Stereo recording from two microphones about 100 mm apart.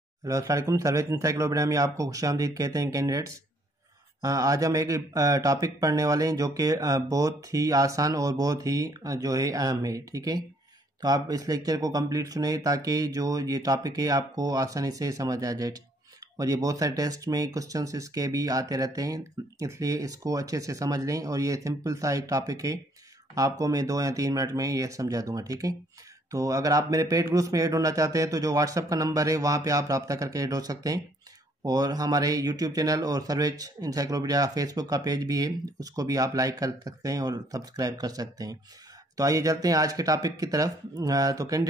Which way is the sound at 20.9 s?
35° right (ahead or behind).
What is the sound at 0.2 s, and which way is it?
Speech, 35° right (ahead or behind).